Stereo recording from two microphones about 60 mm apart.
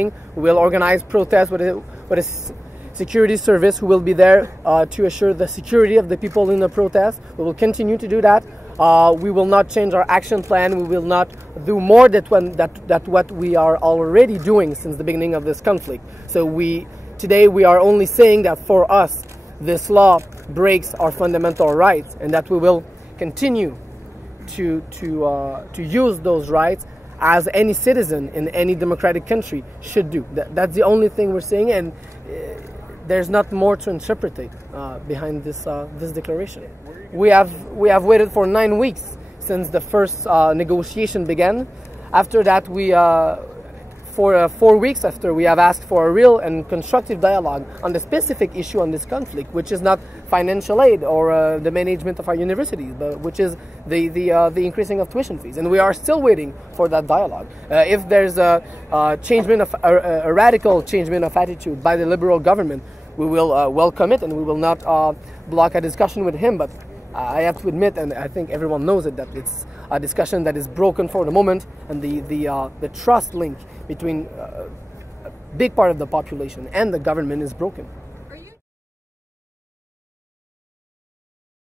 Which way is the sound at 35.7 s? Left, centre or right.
Right.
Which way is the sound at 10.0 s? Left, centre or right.
Centre.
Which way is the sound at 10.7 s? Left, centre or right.
Right.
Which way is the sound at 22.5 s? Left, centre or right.
Right.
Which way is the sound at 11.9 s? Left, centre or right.
Centre.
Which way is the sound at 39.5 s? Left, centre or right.
Right.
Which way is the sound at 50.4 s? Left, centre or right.
Centre.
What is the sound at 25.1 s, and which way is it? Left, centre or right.
Speech, right.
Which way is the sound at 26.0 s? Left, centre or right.
Right.